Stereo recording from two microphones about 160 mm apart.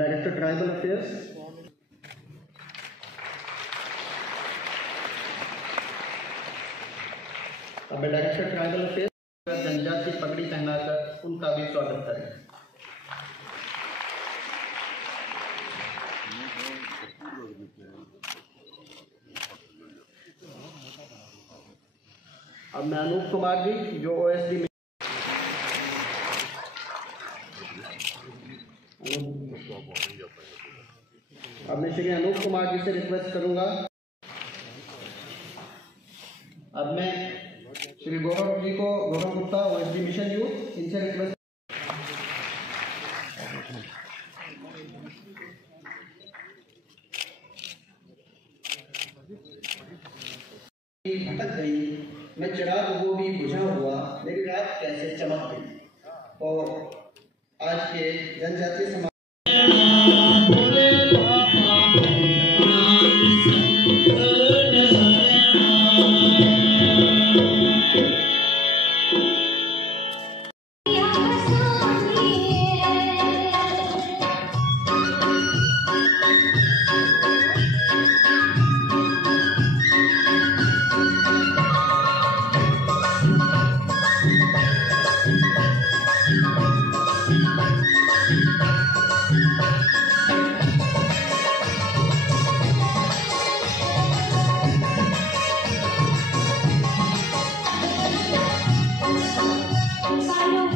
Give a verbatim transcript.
Director Tribal Affairs. अब director tribal affairs जनजाति पगड़ी पहनाकर उनका भी स्वागत करें। अब मैं अनूप कुमार जी जो ओएसडी में अब मैं श्री अनूप कुमार जी से रिक्वेस्ट करूंगा। अब मैं श्री गौरव जी को गौरव गुप्ता ओएसडी मिशन यूथ इनसे रिक्वेस्ट। भटक गई मैं चिराग वो भी बुझा हुआ मेरी रात कैसे चमक गई। और आज के जनजातीय समाज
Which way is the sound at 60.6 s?
35° left (ahead or behind).